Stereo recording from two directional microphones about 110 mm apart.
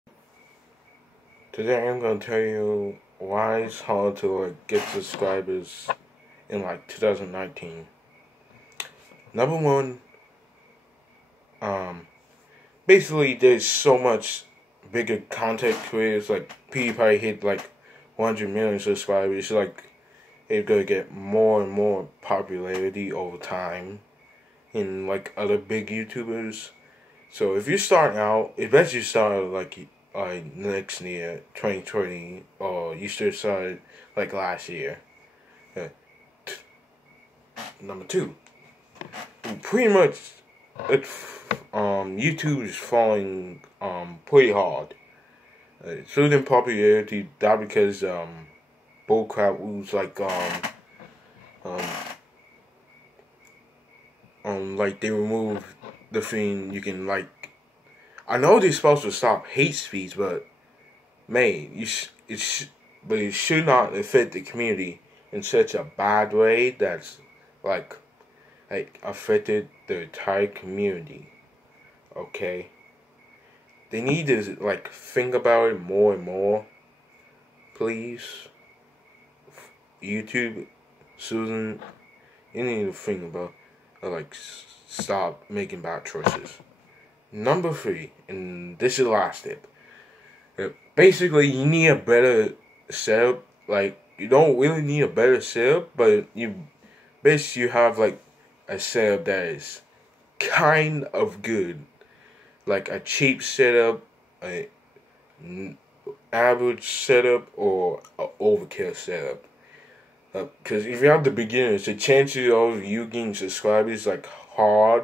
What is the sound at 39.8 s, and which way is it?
Speech, 15° right (ahead or behind).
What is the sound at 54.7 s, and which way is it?
Speech, 10° right (ahead or behind).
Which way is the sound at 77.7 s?
10° right (ahead or behind).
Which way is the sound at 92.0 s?
15° right (ahead or behind).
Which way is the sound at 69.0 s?
20° right (ahead or behind).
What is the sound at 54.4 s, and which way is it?
Speech, 20° right (ahead or behind).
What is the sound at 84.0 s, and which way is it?
Speech, centre (ahead or behind).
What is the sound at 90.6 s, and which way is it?
Speech, 10° right (ahead or behind).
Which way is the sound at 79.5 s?
15° right (ahead or behind).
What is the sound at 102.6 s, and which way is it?
Speech, 15° right (ahead or behind).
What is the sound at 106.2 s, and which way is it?
Speech, 10° right (ahead or behind).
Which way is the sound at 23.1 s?
15° right (ahead or behind).